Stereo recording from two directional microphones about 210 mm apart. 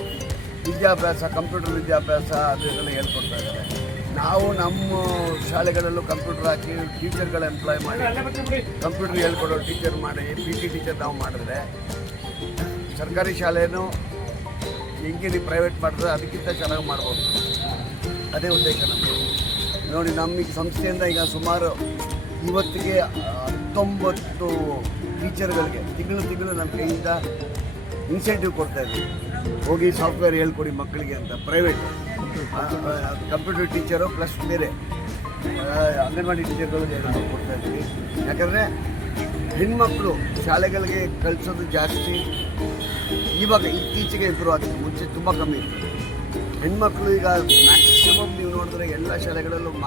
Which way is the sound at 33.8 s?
15° right (ahead or behind).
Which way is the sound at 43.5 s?
15° right (ahead or behind).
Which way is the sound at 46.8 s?
15° right (ahead or behind).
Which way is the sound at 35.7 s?
10° right (ahead or behind).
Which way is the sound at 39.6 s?
15° right (ahead or behind).